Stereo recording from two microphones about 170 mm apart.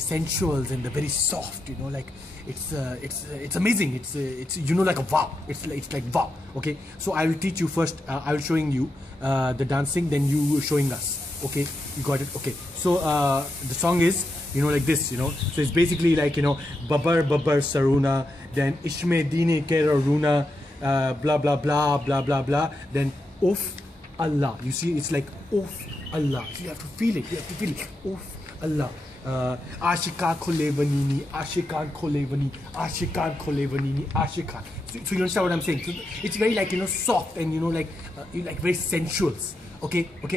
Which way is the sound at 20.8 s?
25° right (ahead or behind).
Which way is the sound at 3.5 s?
10° right (ahead or behind).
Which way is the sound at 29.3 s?
10° right (ahead or behind).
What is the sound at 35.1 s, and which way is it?
Speech, 5° right (ahead or behind).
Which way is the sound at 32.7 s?
Centre (ahead or behind).